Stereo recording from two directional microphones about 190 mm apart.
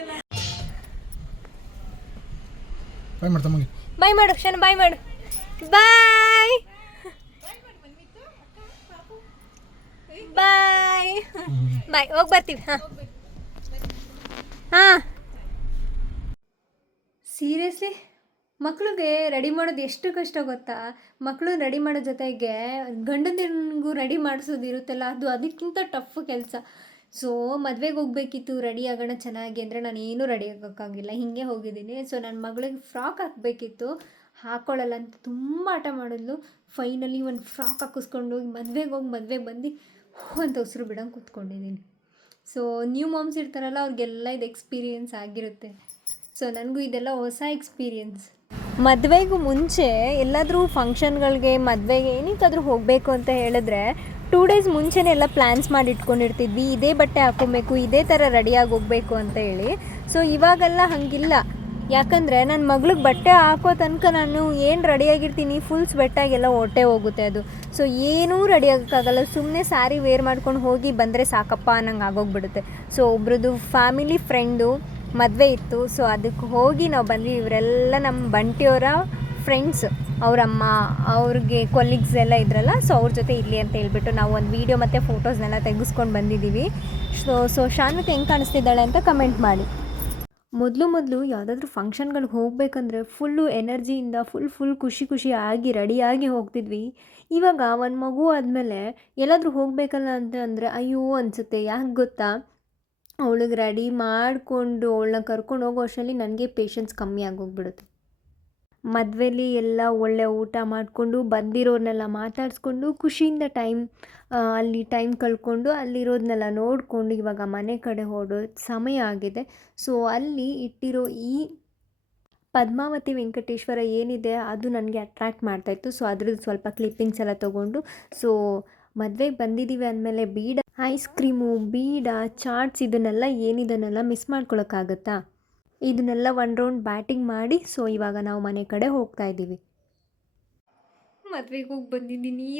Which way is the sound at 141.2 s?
5° right (ahead or behind).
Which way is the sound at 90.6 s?
25° left (ahead or behind).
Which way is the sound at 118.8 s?
15° left (ahead or behind).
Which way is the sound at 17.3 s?
15° right (ahead or behind).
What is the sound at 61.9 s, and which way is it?
Speech, 30° left (ahead or behind).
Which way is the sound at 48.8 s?
30° left (ahead or behind).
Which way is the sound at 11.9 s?
Centre (ahead or behind).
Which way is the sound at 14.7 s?
10° right (ahead or behind).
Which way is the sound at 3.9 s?
20° left (ahead or behind).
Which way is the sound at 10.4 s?
10° left (ahead or behind).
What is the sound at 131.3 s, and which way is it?
A woman's voice, 5° left (ahead or behind).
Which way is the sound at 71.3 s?
15° left (ahead or behind).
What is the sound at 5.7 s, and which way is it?
Child singing, centre (ahead or behind).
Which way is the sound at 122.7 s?
15° left (ahead or behind).